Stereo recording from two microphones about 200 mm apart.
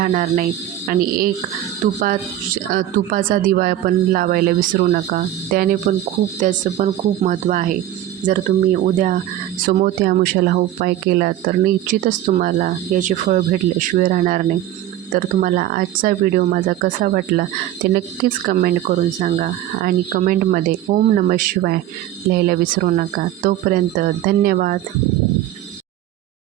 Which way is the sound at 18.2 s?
45° right (ahead or behind).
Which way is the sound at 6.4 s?
35° right (ahead or behind).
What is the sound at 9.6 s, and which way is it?
Speech, 45° right (ahead or behind).